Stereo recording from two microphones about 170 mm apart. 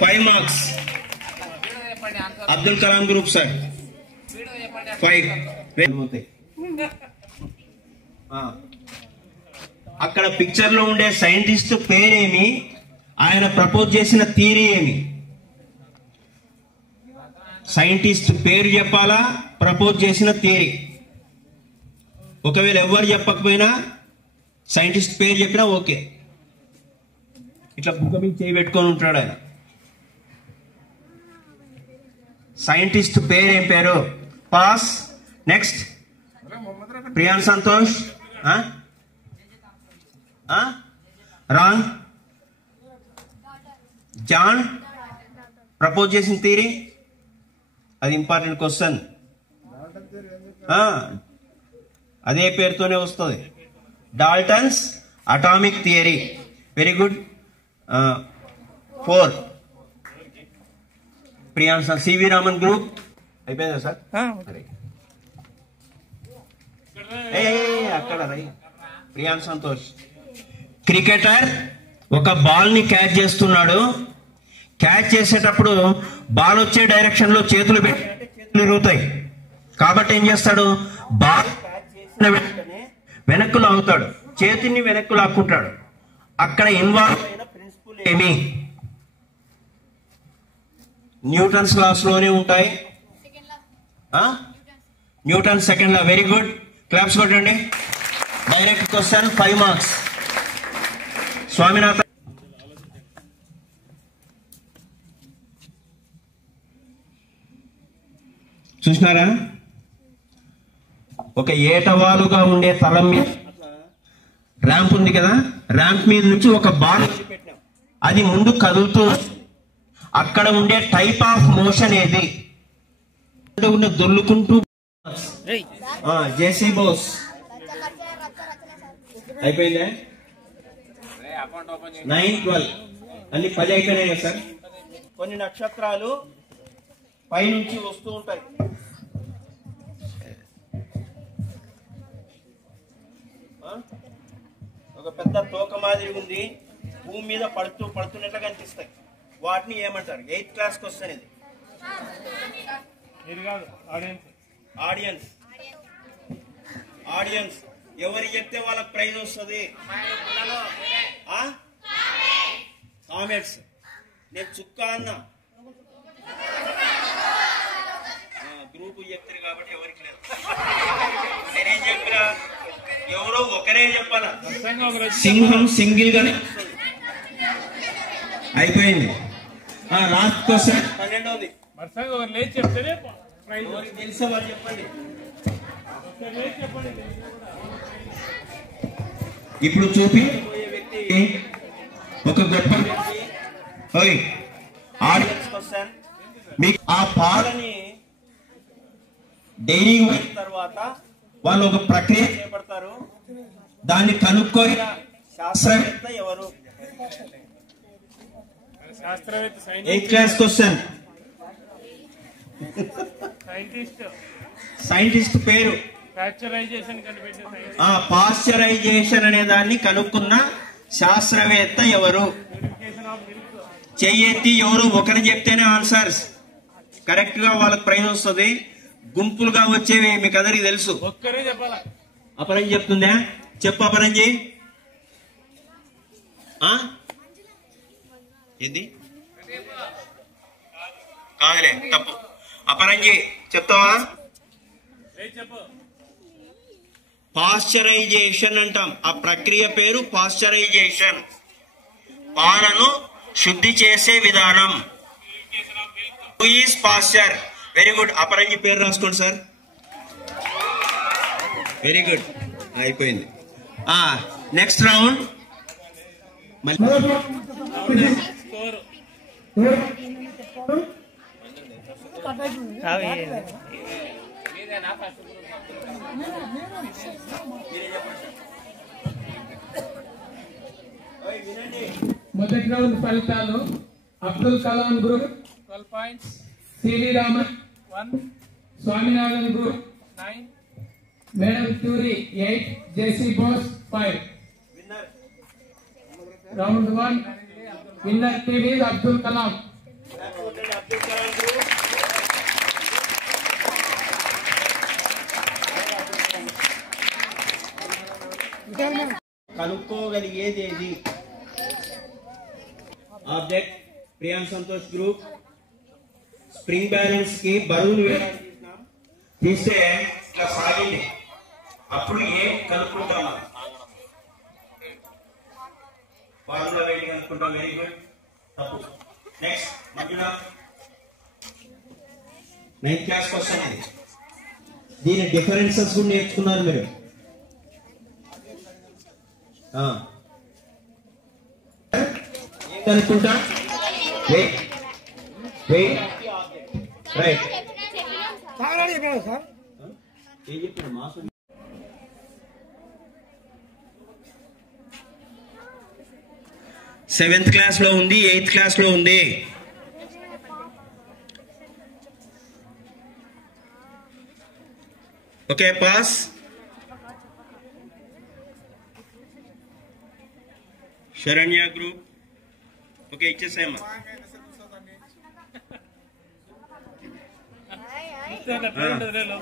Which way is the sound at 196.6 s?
20° left (ahead or behind).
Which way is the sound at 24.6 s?
45° left (ahead or behind).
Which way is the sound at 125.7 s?
35° left (ahead or behind).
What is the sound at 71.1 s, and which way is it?
A man's voice, 40° left (ahead or behind).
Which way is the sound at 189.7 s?
70° left (ahead or behind).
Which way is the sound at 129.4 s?
40° left (ahead or behind).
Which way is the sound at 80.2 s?
5° left (ahead or behind).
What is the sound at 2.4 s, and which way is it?
A man's voice, 60° left (ahead or behind).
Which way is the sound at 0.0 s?
50° left (ahead or behind).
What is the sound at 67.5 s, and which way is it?
Speech, 5° left (ahead or behind).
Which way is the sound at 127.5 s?
25° left (ahead or behind).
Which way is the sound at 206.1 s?
15° right (ahead or behind).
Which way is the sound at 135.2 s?
5° right (ahead or behind).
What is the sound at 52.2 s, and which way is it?
A man's voice, 30° left (ahead or behind).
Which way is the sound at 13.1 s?
30° left (ahead or behind).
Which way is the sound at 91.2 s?
20° left (ahead or behind).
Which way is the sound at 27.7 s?
50° left (ahead or behind).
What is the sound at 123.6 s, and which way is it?
A man's voice, 35° left (ahead or behind).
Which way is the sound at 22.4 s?
40° left (ahead or behind).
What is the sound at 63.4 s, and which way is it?
Speech, 25° right (ahead or behind).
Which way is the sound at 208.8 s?
50° left (ahead or behind).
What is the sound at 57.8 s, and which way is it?
A man's voice, 20° left (ahead or behind).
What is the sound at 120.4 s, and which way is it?
Speech, 5° left (ahead or behind).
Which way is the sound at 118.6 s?
20° left (ahead or behind).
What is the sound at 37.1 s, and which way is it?
A man's voice, 10° right (ahead or behind).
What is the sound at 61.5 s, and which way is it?
A man's voice, 15° left (ahead or behind).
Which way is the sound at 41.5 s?
25° left (ahead or behind).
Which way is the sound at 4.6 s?
Centre (ahead or behind).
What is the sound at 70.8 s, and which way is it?
A man's voice, 40° left (ahead or behind).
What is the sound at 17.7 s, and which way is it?
A man's voice, 35° left (ahead or behind).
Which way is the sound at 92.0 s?
35° left (ahead or behind).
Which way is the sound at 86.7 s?
5° left (ahead or behind).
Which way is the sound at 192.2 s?
60° left (ahead or behind).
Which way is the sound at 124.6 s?
Centre (ahead or behind).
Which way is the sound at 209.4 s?
40° left (ahead or behind).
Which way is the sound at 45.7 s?
20° left (ahead or behind).